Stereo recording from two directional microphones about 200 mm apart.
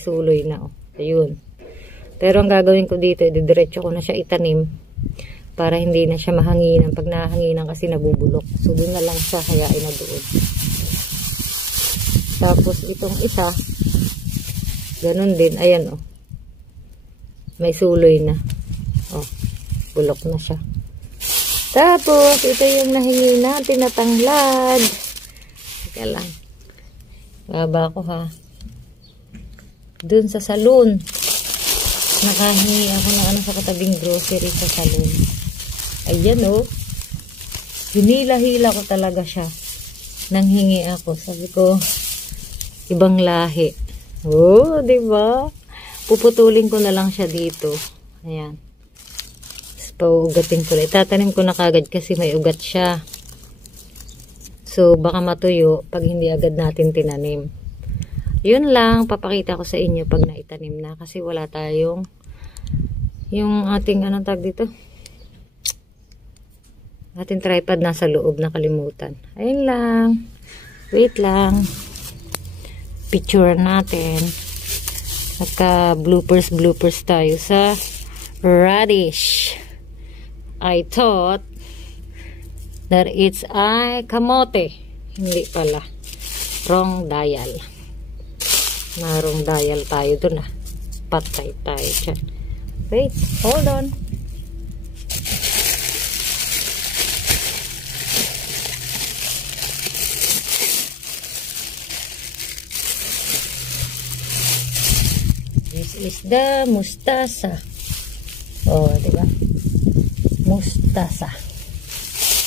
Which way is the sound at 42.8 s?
5° left (ahead or behind).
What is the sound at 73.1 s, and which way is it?
Speech, 40° left (ahead or behind).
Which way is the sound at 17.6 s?
10° right (ahead or behind).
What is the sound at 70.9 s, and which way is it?
A woman's voice, 25° left (ahead or behind).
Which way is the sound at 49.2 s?
15° left (ahead or behind).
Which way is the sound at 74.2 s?
Centre (ahead or behind).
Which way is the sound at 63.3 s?
5° left (ahead or behind).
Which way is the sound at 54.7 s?
5° left (ahead or behind).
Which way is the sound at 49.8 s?
10° left (ahead or behind).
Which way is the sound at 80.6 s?
35° left (ahead or behind).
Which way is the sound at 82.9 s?
40° left (ahead or behind).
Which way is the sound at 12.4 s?
20° right (ahead or behind).